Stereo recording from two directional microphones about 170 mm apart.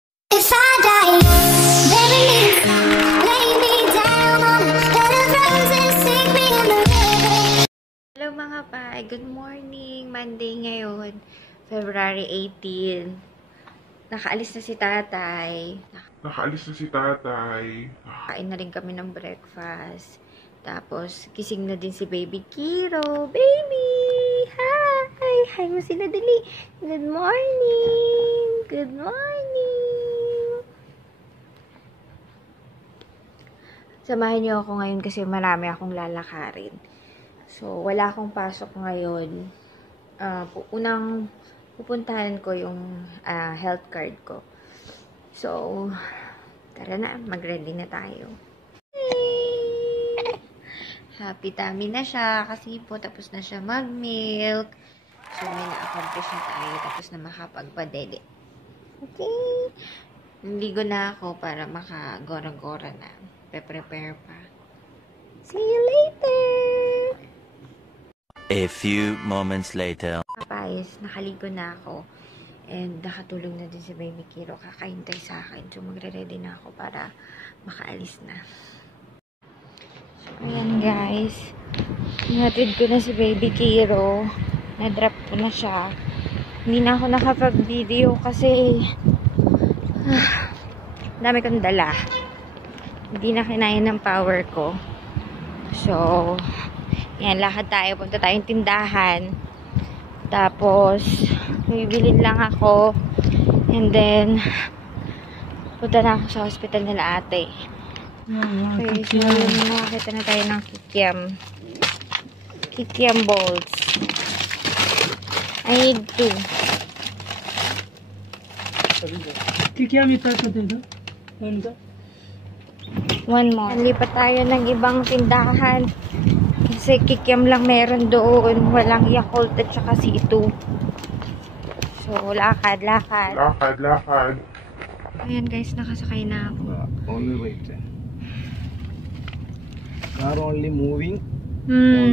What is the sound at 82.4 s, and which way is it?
Speech, 45° left (ahead or behind).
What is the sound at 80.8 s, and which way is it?
Speech, 40° left (ahead or behind).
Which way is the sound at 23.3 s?
Centre (ahead or behind).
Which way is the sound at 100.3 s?
10° left (ahead or behind).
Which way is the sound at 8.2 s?
15° left (ahead or behind).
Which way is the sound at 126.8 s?
10° left (ahead or behind).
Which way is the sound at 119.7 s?
70° left (ahead or behind).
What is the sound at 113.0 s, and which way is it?
A woman's voice, 15° left (ahead or behind).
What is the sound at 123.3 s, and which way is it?
Speech, 30° left (ahead or behind).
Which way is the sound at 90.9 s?
10° left (ahead or behind).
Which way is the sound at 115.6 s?
20° left (ahead or behind).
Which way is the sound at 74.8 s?
20° left (ahead or behind).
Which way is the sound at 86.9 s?
15° left (ahead or behind).